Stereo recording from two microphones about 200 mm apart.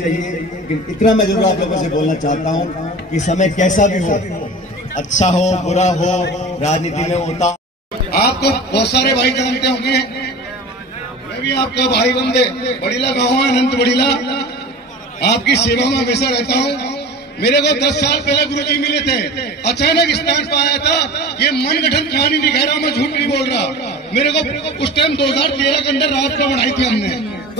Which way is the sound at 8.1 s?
55° left (ahead or behind).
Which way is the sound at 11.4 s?
55° left (ahead or behind).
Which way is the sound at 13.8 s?
55° left (ahead or behind).